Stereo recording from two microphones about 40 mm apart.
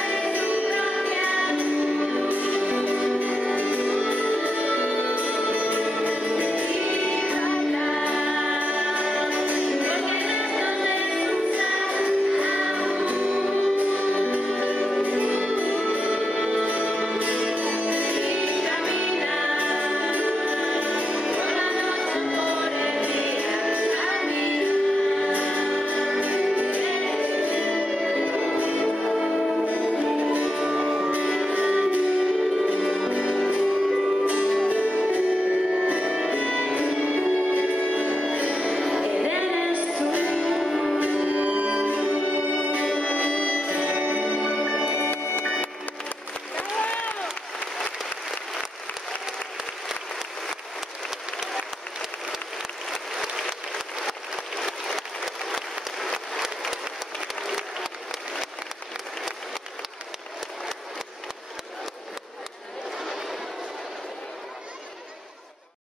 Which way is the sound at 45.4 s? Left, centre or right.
Left.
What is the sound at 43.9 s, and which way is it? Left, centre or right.
Music, right.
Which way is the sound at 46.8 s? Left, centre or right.
Left.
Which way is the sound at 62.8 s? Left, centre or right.
Centre.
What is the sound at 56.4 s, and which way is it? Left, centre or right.
Applause, centre.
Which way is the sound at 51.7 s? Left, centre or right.
Centre.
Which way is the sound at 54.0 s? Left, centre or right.
Centre.